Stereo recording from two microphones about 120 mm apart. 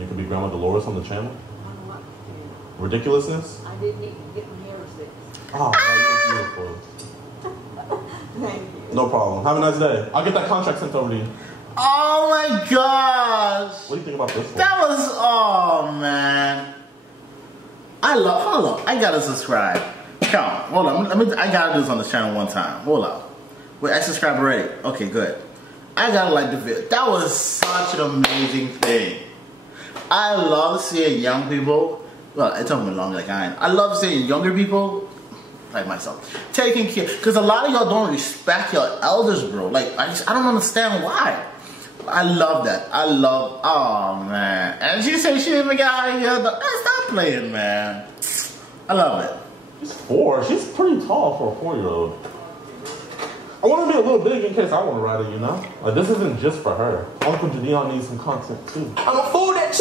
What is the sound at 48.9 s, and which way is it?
A woman's voice, 15° right (ahead or behind).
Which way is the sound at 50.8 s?
60° right (ahead or behind).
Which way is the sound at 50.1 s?
45° right (ahead or behind).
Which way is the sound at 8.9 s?
45° right (ahead or behind).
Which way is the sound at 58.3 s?
50° right (ahead or behind).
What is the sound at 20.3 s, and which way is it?
Speech, 15° right (ahead or behind).